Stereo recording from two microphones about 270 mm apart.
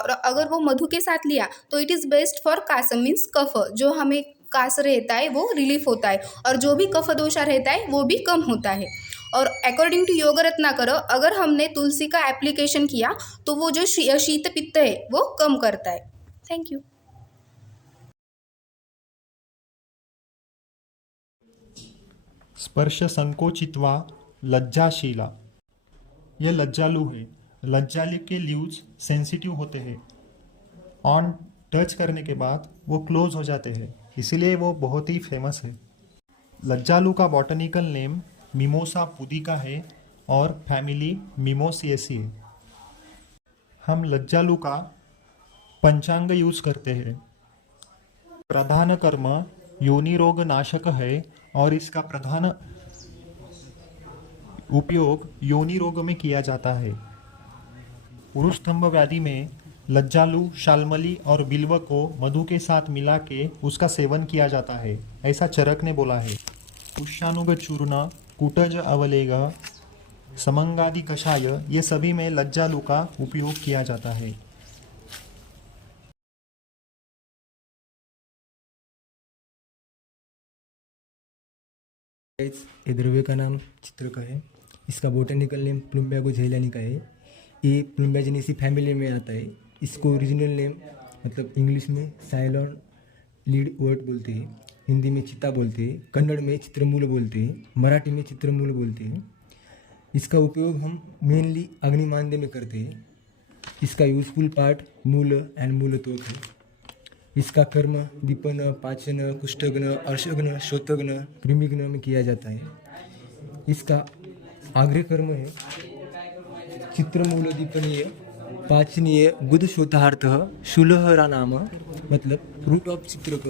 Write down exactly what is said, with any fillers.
अगर वो मधु के साथ लिया तो it is best for Qasim means कफ, जो हमें कास रहता है वो रिलीफ होता है और जो भी कफ दोषा रहता है वो भी कम होता है। और अकॉर्डिंग टू योग रत्नाकर अगर हमने तुलसी का एप्लीकेशन किया तो वो जो शीत पित्त है वो कम करता है। Thank you. स्पर्श संकोचित्वा लज्जाशीला, ये लज्जालु है। लज्जालु के ल्यूज सेंसिटिव होते हैं, ऑन टच करने के बाद वो क्लोज हो जाते हैं, इसीलिए वो बहुत ही फेमस है। लज्जालु का बॉटनिकल नेम मिमोसा पुदिका है और फैमिली मिमोसिएसी है। हम लज्जालु का पंचांग यूज करते हैं। प्रधान कर्म योनि रोग नाशक है और इसका प्रधान उपयोग योनि रोग में किया जाता है। उरुस्तंभ व्याधि में लज्जालु, शाल्मली और बिल्व को मधु के साथ मिला के उसका सेवन किया जाता है, ऐसा चरक ने बोला है। पुष्यानुग चूर्ण, कुटज अवलेग, समंगादि कषाय, ये सभी में लज्जालु का उपयोग किया जाता है। ये द्रव्य का नाम चित्रका है। इसका बोटेनिकल नेम प्लुम्बियागो झेलानिका है। ये प्लुम्बियाजेनेसी फैमिली में आता है। इसको ओरिजिनल नेम मतलब इंग्लिश में साइलोन लीड वर्ड बोलते हैं, हिंदी में चिता बोलते हैं, कन्नड़ में चित्रमूल बोलते हैं, मराठी में चित्रमूल बोलते हैं। इसका उपयोग हम मेनली अग्निमांद्य में करते हैं। इसका यूजफुल पार्ट मूल एंड मूलतोक है। इसका कर्म दीपन, पाचन, कुष्ठग्न, अर्शग्न, श्रोतग्न, कृमिग्न में किया जाता है। इसका आग्रह कर्म है चित्रमूल दीपनीय, पाचनीय, गुद श्रोतार्थ, शूलहरा नाम मतलब रूट ऑफ चित्र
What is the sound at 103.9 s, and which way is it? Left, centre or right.
Speech, left.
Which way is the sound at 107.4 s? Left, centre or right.
Left.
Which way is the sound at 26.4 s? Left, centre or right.
Left.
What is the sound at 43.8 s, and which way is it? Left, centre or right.
Speech, left.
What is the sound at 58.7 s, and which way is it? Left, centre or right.
Speech, left.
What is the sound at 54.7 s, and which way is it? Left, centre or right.
Speech, left.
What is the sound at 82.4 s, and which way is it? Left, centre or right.
Speech, left.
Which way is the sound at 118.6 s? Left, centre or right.
Left.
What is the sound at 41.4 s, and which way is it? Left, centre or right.
Speech, left.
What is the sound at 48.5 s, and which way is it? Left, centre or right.
Speech, left.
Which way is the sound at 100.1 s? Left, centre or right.
Left.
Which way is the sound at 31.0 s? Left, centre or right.
Left.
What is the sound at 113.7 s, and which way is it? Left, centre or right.
Speech, left.